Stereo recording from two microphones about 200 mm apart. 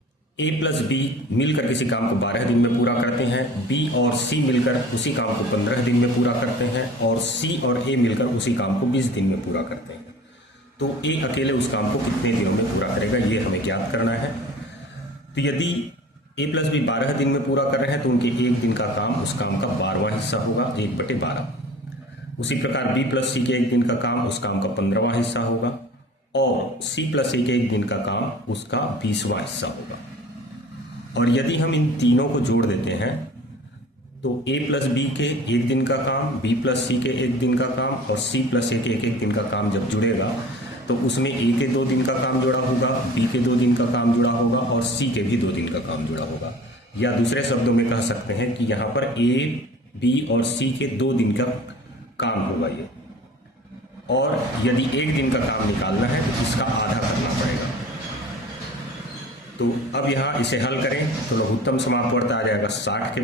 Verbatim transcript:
ए plus B मिलकर किसी काम को बारह दिन में पूरा करते हैं, बी और सी मिलकर उसी काम को पंद्रह दिन में पूरा करते हैं और सी और ए मिलकर उसी काम को बीस दिन में पूरा करते हैं। तो ए अकेले उस काम को कितने दिनों में पूरा करेगा ये हमें ज्ञात करना है। तो यदि ए प्लस बी बारह दिन में पूरा कर रहे हैं तो उनके एक दिन का काम उस काम का बारहवां हिस्सा होगा, एक बटे बारह। उसी प्रकार बी प्लस सी के एक दिन का काम उस काम का पंद्रहवां हिस्सा होगा और सी प्लस ए के एक दिन का काम उसका बीसवां हिस्सा होगा। और यदि हम इन तीनों को जोड़ देते हैं तो ए प्लस बी के एक दिन का काम, बी प्लस सी के एक दिन का काम और सी प्लस ए के एक एक दिन का काम जब जुड़ेगा तो उसमें ए के दो दिन का काम जुड़ा होगा, बी के दो दिन का काम जुड़ा होगा और सी के भी दो दिन का काम जुड़ा होगा। या दूसरे शब्दों में कह सकते हैं कि यहाँ पर ए, बी और सी के दो दिन का काम होगा ये। और यदि एक दिन का काम निकालना है तो इसका आधा करना पड़ेगा। तो अब यहाँ इसे हल करें तो लघुत्तम समापवर्त आ जाएगा साठ के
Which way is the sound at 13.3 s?
65° left (ahead or behind).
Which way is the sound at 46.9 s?
60° left (ahead or behind).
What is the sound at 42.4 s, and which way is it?
A man's voice, 60° left (ahead or behind).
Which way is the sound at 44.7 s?
60° left (ahead or behind).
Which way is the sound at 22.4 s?
60° left (ahead or behind).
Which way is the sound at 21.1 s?
60° left (ahead or behind).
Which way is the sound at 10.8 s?
65° left (ahead or behind).